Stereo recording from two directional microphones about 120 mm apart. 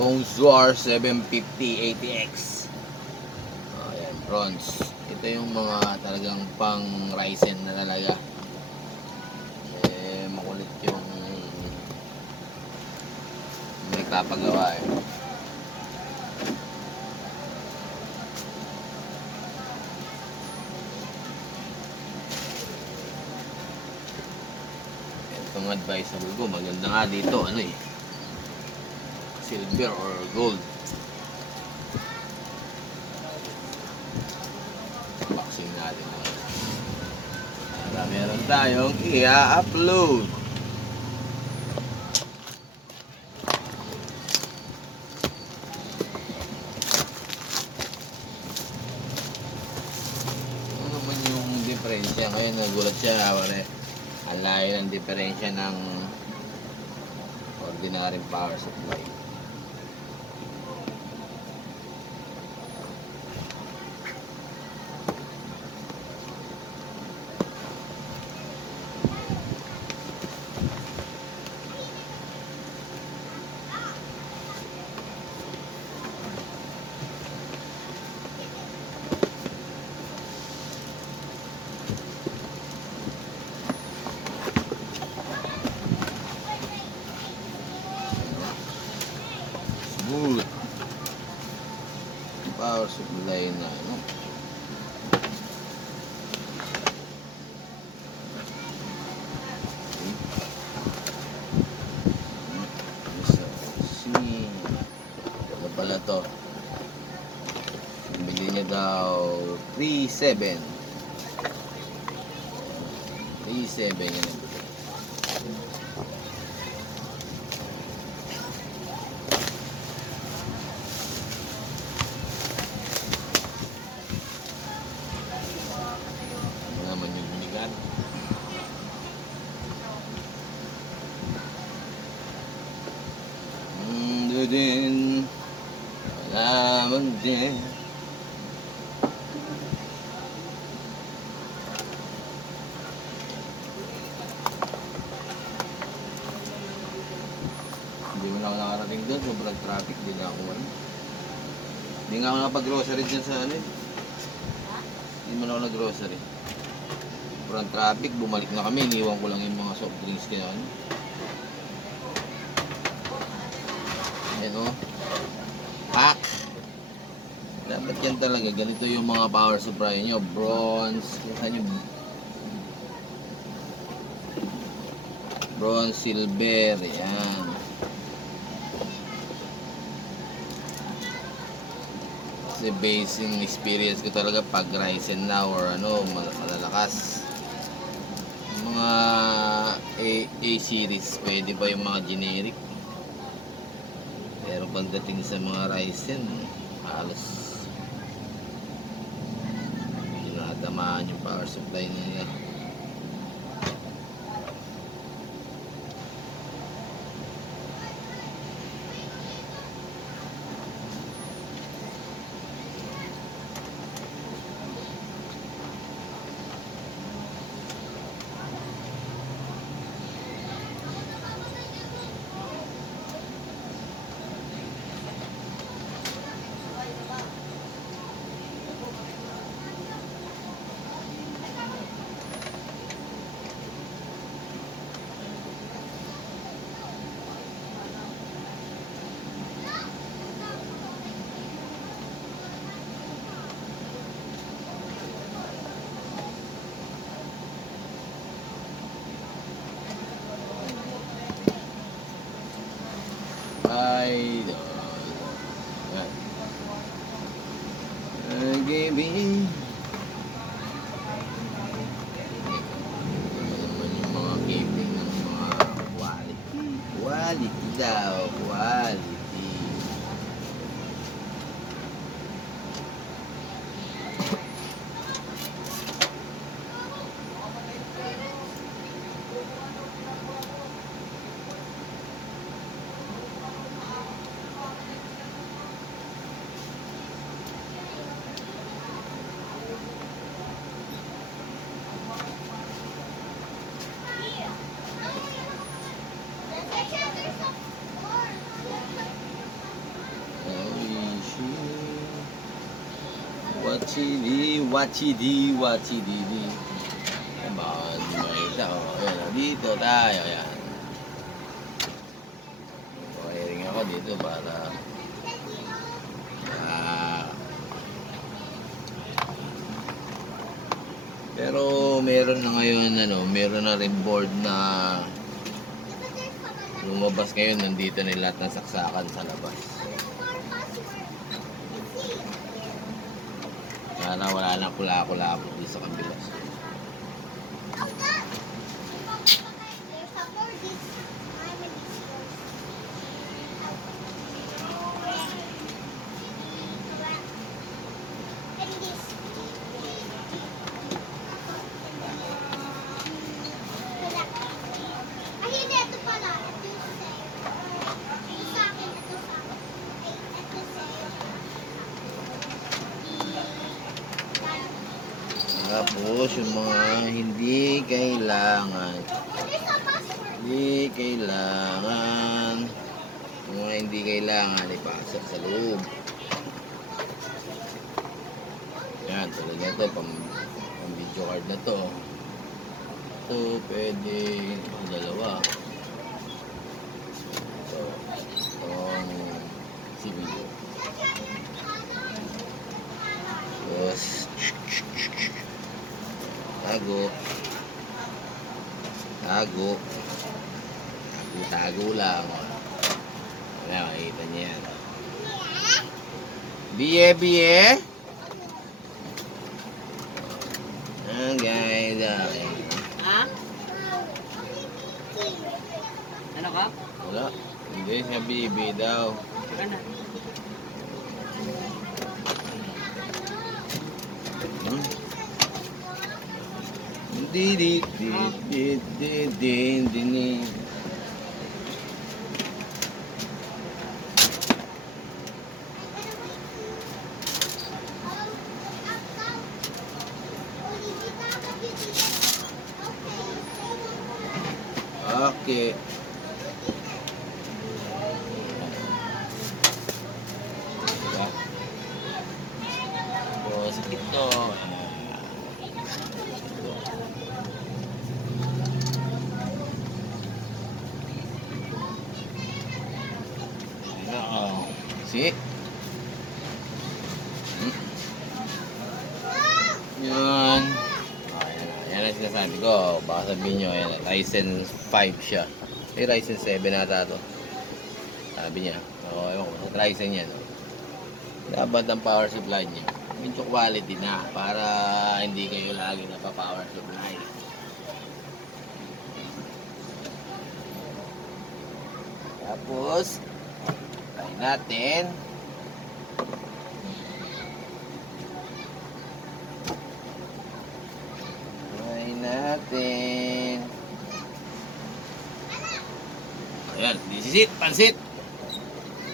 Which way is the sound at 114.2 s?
20° right (ahead or behind).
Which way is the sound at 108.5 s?
35° left (ahead or behind).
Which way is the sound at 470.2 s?
65° left (ahead or behind).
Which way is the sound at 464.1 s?
90° left.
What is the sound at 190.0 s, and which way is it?
Speech, 30° left (ahead or behind).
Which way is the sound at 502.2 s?
20° left (ahead or behind).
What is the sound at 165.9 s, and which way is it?
Quack, 45° left (ahead or behind).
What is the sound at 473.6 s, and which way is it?
Speech, 60° left (ahead or behind).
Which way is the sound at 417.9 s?
70° left (ahead or behind).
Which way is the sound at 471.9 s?
90° left.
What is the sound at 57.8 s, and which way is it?
Speech, 35° left (ahead or behind).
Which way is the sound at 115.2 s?
Centre (ahead or behind).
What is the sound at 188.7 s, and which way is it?
Mantra, 55° left (ahead or behind).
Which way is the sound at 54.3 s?
50° left (ahead or behind).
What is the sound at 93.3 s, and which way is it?
Speech, 35° left (ahead or behind).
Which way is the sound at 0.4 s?
30° left (ahead or behind).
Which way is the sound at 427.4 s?
90° left.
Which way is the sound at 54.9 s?
15° left (ahead or behind).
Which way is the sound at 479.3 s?
90° left.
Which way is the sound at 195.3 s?
60° left (ahead or behind).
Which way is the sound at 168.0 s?
50° left (ahead or behind).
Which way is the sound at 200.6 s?
55° left (ahead or behind).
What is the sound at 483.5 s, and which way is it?
Speech, 70° left (ahead or behind).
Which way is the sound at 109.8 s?
25° left (ahead or behind).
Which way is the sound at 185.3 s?
50° left (ahead or behind).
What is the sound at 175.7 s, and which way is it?
Speech, 50° left (ahead or behind).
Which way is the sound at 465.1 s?
90° left.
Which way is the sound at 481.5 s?
70° left (ahead or behind).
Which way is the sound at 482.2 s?
50° left (ahead or behind).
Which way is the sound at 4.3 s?
40° left (ahead or behind).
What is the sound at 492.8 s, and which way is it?
Speech, centre (ahead or behind).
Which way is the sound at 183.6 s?
45° left (ahead or behind).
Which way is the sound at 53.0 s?
70° left (ahead or behind).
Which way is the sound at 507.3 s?
65° left (ahead or behind).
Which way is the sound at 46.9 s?
5° right (ahead or behind).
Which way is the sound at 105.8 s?
40° left (ahead or behind).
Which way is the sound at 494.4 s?
Centre (ahead or behind).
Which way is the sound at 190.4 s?
45° left (ahead or behind).